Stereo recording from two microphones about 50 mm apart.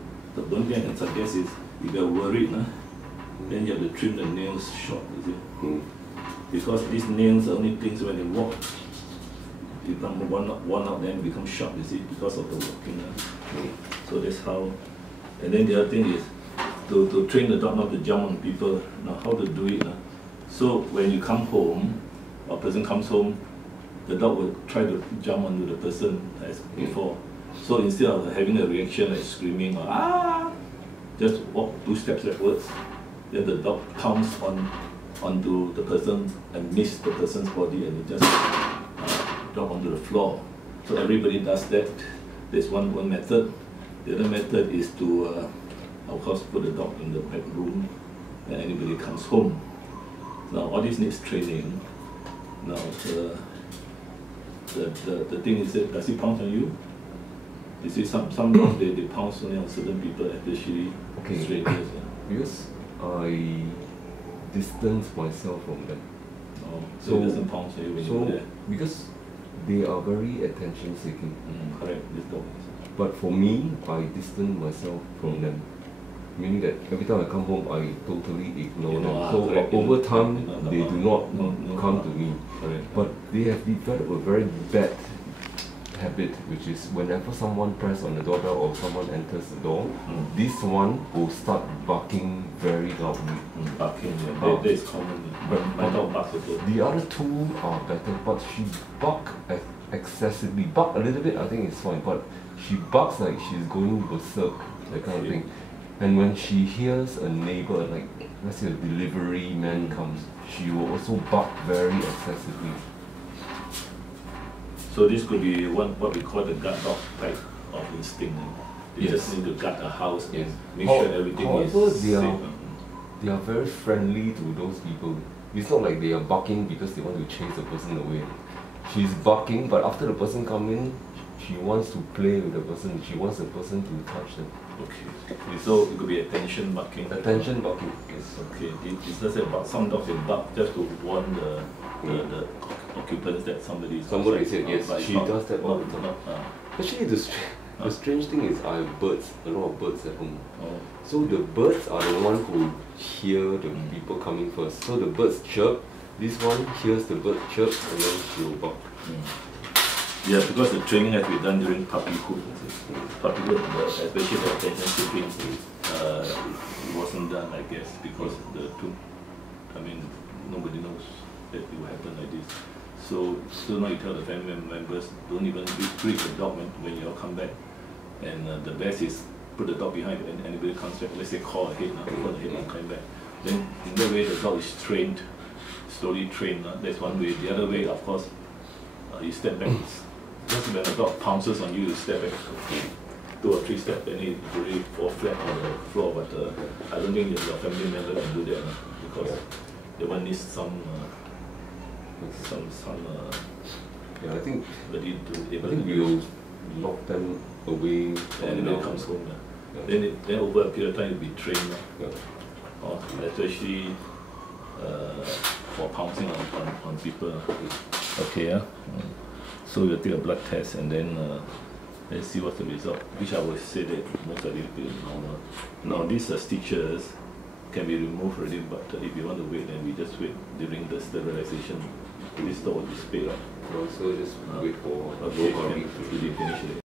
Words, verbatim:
The Bengkiang and suggest is if you're worried, nah, then you have to trim the nails short, you see? Mm. Because these nails are only things when they walk, you become one out, one out, then become sharp, you see, because of the walking. Nah. Mm. So that's how. And then the other thing is to, to train the dog not to jump on people. Now, how to do it? Nah? So when you come home, or a person comes home, the dog will try to jump onto the person as before. Mm. So instead of having a reaction like screaming or ah, just walk two steps backwards. Then the dog comes on onto the person and miss the person's body and it just uh, drop onto the floor. So everybody does that. There's one one method. The other method is to, uh, of course, put the dog in the back room when anybody comes home. Now all this needs training. Now the the the, the thing is that does he pounce on you? You see, some some dogs they, they pounce only on certain people, especially okay. strangers. Yeah. Because I distance myself from them. Oh, so, so it doesn't pounce on you when so you go there? Because they are very attention seeking. Mm, correct, this dog is. But for me, I distance myself from them. Meaning that every time I come home, I totally ignore you know, them. So correct, over time, no, no, they do not no, no, come no, to me. Correct. But they have developed a very bad habit, which is whenever someone presses on the doorbell or someone enters the door, mm. this one will start barking very loudly. Mm. Barking, yeah. uh, that is common. But my dog barks also. The other two are better, but she barks excessively. Bark a little bit, I think it's fine, but she barks like she's going berserk, that kind of thing. And when she hears a neighbor, like let's say a delivery man comes, she will also bark very excessively. So this could be one what we call the guard dog type of instinct. They yes. just need to guard the house and yes. make How, sure everything however, is they safe. Are, they are very friendly to those people. It's not like they are barking because they want to chase the person away. She's barking, but after the person comes in, she wants to play with the person. She wants the person to touch them. Okay. So it could be attention barking. Attention barking. Yes. Okay. It, it's not about some dogs they bark just to warn the the, yeah. the occupants that somebody is somebody said yes. She not, does that all the time. Uh, Actually, the str uh. the strange thing is I have birds. A lot of birds at home. Oh. So the birds are the one who hear the people coming first. So the birds chirp. This one hears the bird chirp and then she will bark. Mm. Yeah, because the training has been done during puppyhood. Puppyhood, especially the attention seeking, uh, it wasn't done, I guess, because the two, I mean, nobody knows that it will happen like this. So, so now you tell the family members, don't even greet the dog when, when you all come back. And uh, the best is put the dog behind and anybody comes back, let's say call ahead, now, call ahead and come back. Then in that way the dog is trained, slowly trained, uh, that's one way. The other way, of course, uh, you step back. Just when a dog pounces on you, you step back two or three steps, and it really fall flat on the floor. But uh, I don't think your family member can do that uh, because the one needs some, uh, some, some. Uh, yeah, I think. Ready to able I think we will lock them away. And then it comes home. Uh. Yeah. Then, it, then over a period of time, you'll be trained. Uh, yeah. Or especially uh, for pouncing on, on, on people. Okay, yeah. Uh. So we'll take a blood test and then uh, let's see what's the result, which I will say that most likely will be normal. Now these uh, stitches can be removed already, but uh, if you want to wait, then we just wait during the sterilization. This dog will be spayed, right? No, so just uh, wait for a okay, to finish it.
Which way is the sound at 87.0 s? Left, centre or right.
Centre.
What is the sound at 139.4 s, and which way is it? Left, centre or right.
Speech, centre.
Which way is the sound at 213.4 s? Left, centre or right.
Centre.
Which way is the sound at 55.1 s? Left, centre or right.
Centre.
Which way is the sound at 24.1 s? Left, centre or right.
Centre.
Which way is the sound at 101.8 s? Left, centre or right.
Centre.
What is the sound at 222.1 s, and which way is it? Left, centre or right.
Speech, centre.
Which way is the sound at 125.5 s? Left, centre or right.
Right.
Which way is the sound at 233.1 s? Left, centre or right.
Centre.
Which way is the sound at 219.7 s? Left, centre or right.
Left.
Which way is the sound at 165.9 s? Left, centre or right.
Centre.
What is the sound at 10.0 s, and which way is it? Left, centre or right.
Speech, right.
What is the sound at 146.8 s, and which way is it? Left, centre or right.
Speech, right.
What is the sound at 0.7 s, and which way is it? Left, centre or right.
A man's voice, centre.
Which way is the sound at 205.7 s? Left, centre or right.
Centre.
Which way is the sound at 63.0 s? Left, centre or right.
Centre.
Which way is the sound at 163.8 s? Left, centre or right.
Centre.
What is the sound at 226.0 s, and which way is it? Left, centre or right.
Speech, centre.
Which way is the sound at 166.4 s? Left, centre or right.
Centre.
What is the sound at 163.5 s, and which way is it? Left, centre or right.
Speech, centre.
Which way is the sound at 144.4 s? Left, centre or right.
Right.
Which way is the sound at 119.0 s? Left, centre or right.
Right.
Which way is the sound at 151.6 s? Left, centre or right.
Right.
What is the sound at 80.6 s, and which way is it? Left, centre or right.
Speech, centre.